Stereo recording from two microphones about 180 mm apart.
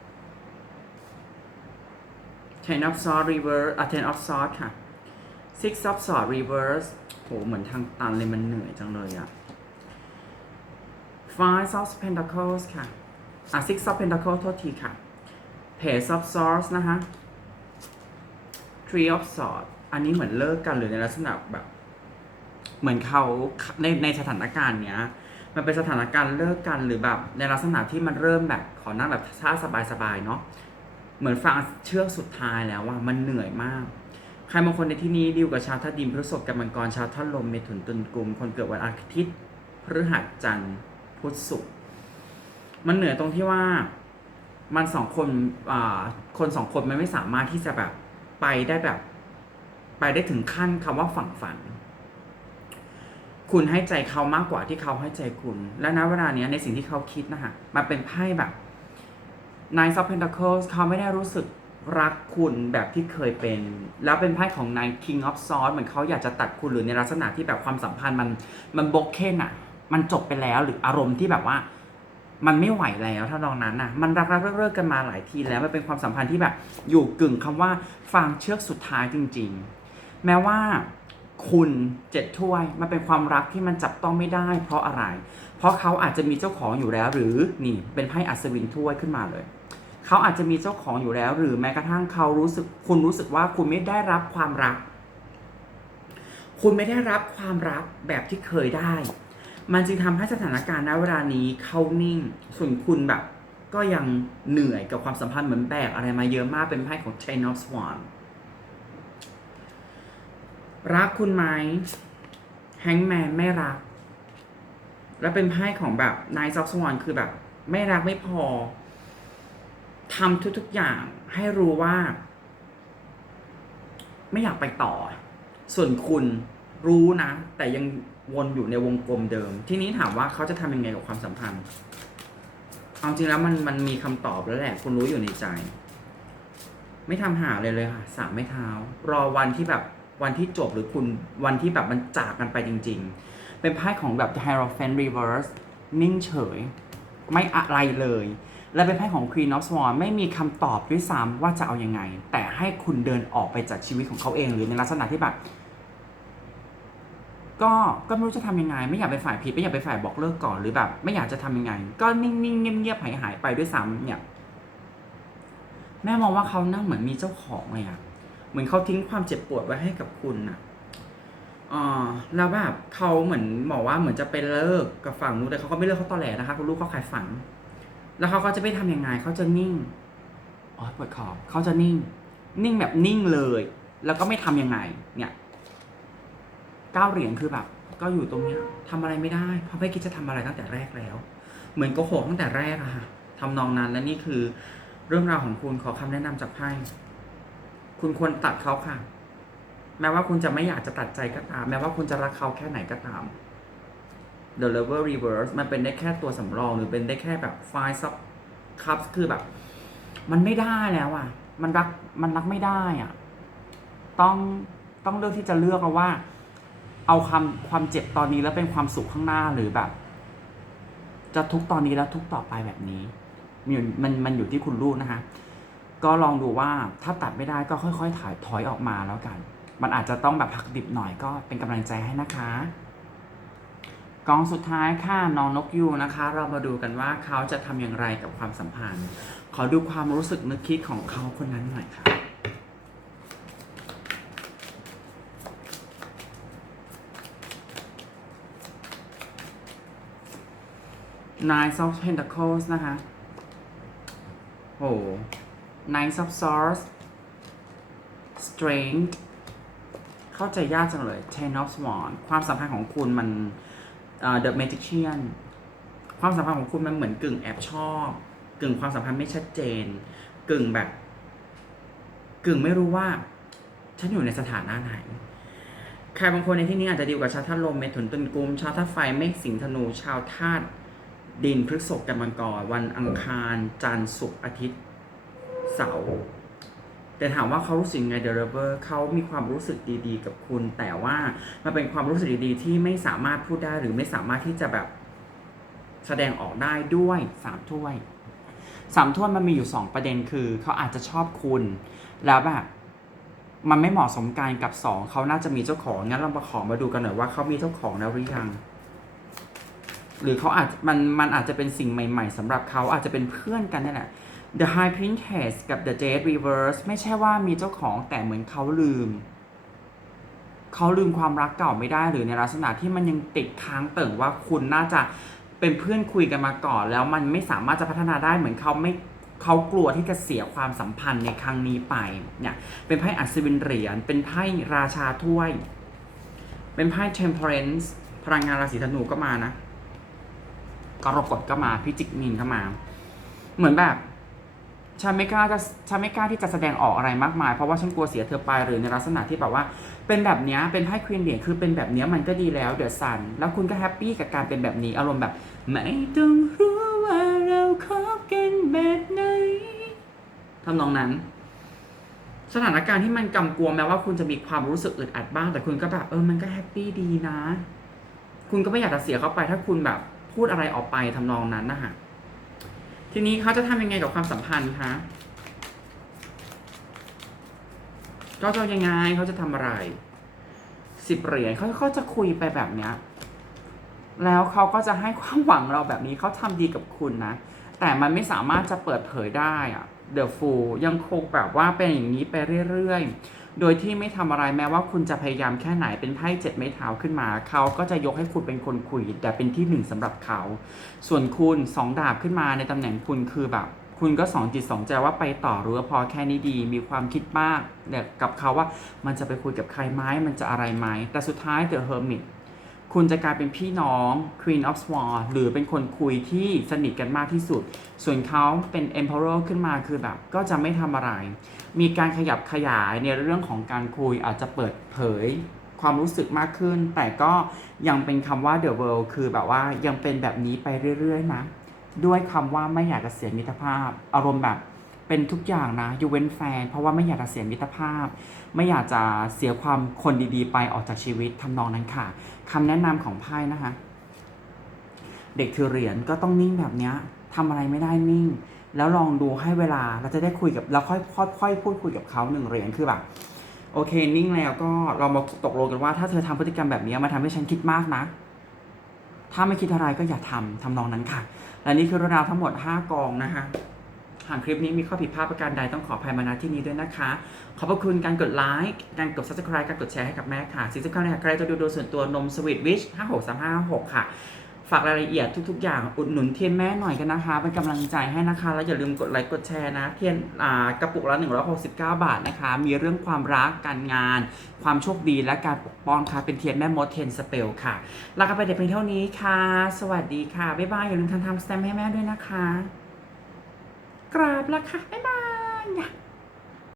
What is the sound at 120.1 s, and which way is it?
Speech, 5° left (ahead or behind).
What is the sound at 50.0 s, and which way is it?
Speech, 5° left (ahead or behind).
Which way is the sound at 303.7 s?
5° left (ahead or behind).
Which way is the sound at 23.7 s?
Centre (ahead or behind).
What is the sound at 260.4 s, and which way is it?
Speech, 10° left (ahead or behind).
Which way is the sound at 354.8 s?
5° left (ahead or behind).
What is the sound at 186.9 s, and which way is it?
Speech, 10° left (ahead or behind).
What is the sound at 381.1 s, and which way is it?
A woman's voice, 5° left (ahead or behind).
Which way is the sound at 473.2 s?
5° left (ahead or behind).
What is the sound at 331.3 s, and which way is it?
A woman's voice, 10° left (ahead or behind).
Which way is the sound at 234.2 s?
10° left (ahead or behind).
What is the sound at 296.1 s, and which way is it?
Speech, 5° left (ahead or behind).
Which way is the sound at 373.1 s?
5° left (ahead or behind).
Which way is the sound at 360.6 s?
5° left (ahead or behind).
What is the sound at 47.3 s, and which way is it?
Speech, 5° left (ahead or behind).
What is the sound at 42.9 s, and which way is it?
Speech, 10° left (ahead or behind).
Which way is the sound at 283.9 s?
10° left (ahead or behind).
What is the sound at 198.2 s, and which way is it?
Speech, 10° left (ahead or behind).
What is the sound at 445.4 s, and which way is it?
Speech, 15° left (ahead or behind).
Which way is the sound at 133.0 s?
5° left (ahead or behind).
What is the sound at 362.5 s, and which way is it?
Speech, 5° left (ahead or behind).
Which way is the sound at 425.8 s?
15° left (ahead or behind).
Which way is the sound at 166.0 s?
10° left (ahead or behind).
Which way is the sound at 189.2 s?
5° left (ahead or behind).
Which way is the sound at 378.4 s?
5° left (ahead or behind).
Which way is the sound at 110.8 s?
5° left (ahead or behind).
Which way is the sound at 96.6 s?
5° left (ahead or behind).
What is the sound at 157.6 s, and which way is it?
A woman's voice, 10° left (ahead or behind).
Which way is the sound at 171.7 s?
5° left (ahead or behind).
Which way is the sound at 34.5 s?
5° left (ahead or behind).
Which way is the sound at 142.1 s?
5° left (ahead or behind).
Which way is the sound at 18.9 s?
5° left (ahead or behind).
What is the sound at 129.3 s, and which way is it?
Speech, 5° left (ahead or behind).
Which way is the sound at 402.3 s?
Centre (ahead or behind).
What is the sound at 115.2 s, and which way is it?
Speech, 5° left (ahead or behind).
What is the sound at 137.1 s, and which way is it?
Speech, 5° left (ahead or behind).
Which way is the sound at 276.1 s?
10° left (ahead or behind).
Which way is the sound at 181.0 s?
5° left (ahead or behind).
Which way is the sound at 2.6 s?
5° left (ahead or behind).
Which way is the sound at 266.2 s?
5° left (ahead or behind).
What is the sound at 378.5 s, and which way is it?
Speech, 5° left (ahead or behind).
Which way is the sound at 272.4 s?
5° left (ahead or behind).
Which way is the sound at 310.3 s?
10° left (ahead or behind).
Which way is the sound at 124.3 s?
5° left (ahead or behind).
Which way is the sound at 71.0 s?
10° left (ahead or behind).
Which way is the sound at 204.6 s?
10° left (ahead or behind).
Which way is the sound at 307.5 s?
10° left (ahead or behind).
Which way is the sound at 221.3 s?
10° left (ahead or behind).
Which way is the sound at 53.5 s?
5° left (ahead or behind).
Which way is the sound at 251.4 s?
10° left (ahead or behind).